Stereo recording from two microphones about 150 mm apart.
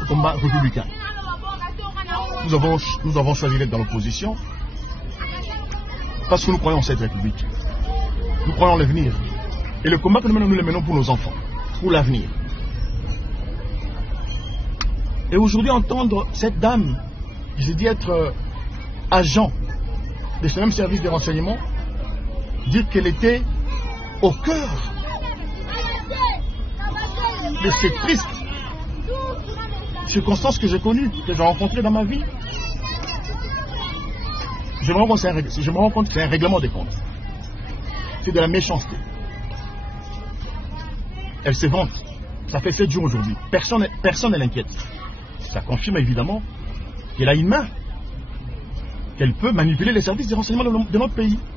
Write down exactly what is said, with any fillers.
combat républicain. Nous avons, nous avons choisi d'être dans l'opposition parce que nous croyons en cette République. Nous croyons en l'avenir. Et le combat que nous menons, nous le menons pour nos enfants, pour l'avenir. Et aujourd'hui, entendre cette dame, je dis être euh, agent de ce même service de renseignement, dire qu'elle était au cœur de ces tristes circonstances que j'ai connues, que j'ai rencontrées dans ma vie. Je me rends compte que c'est un, un règlement des comptes. C'est de la méchanceté. Elle se vante. Ça fait sept jours aujourd'hui. Personne personne ne l'inquiète. Ça confirme évidemment qu'elle a une main, qu'elle peut manipuler les services de renseignement de notre pays.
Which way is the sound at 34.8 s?
10° left (ahead or behind).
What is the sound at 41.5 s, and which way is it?
A man's voice, 10° left (ahead or behind).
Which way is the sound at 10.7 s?
Centre (ahead or behind).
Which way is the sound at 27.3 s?
20° left (ahead or behind).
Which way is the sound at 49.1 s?
10° left (ahead or behind).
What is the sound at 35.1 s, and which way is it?
A man's voice, centre (ahead or behind).